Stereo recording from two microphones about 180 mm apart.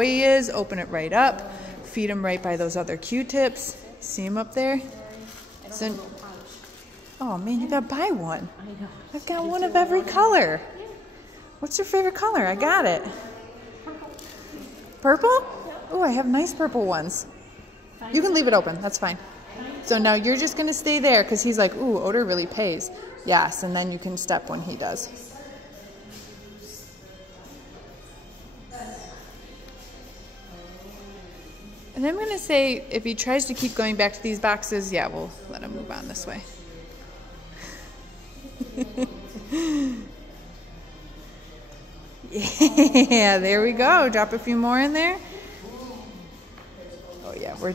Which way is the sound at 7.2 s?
10° right (ahead or behind).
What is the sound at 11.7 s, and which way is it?
A woman's voice, 15° right (ahead or behind).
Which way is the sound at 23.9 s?
20° right (ahead or behind).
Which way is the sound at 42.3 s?
15° right (ahead or behind).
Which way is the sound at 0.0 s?
5° right (ahead or behind).